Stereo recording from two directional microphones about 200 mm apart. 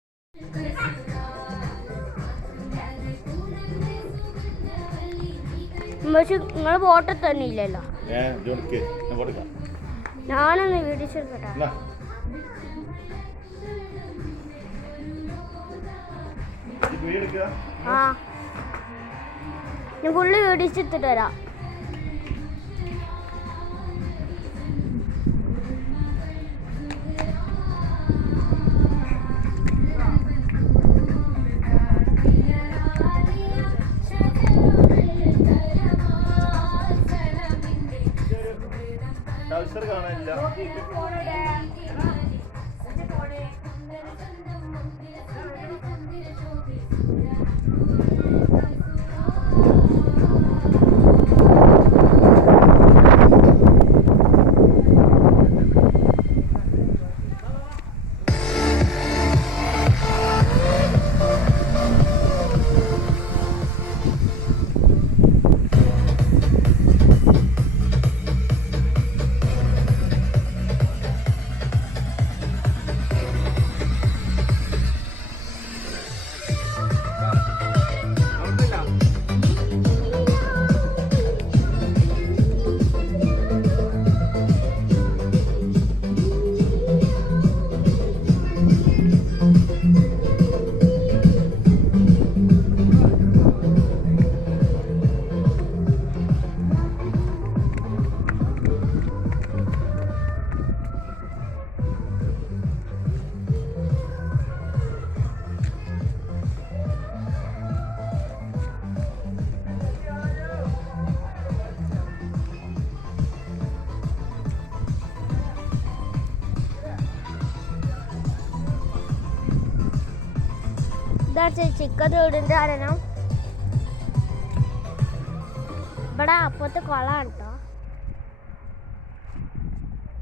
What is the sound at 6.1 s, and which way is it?
A woman's voice, centre (ahead or behind).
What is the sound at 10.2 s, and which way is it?
A woman's voice, 5° left (ahead or behind).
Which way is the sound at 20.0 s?
10° left (ahead or behind).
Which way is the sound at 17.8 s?
15° left (ahead or behind).